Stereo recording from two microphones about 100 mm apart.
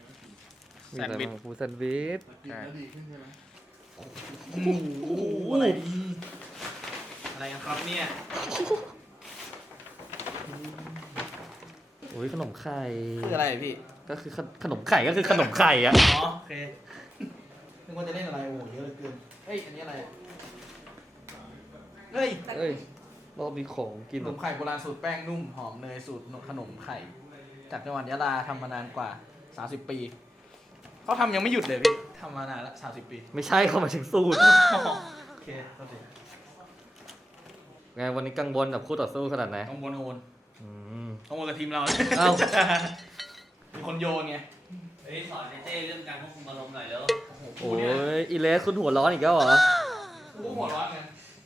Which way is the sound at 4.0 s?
5° right (ahead or behind).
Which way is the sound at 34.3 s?
Centre (ahead or behind).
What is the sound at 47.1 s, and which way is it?
Speech, centre (ahead or behind).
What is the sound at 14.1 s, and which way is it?
Speech, centre (ahead or behind).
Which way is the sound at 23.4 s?
5° right (ahead or behind).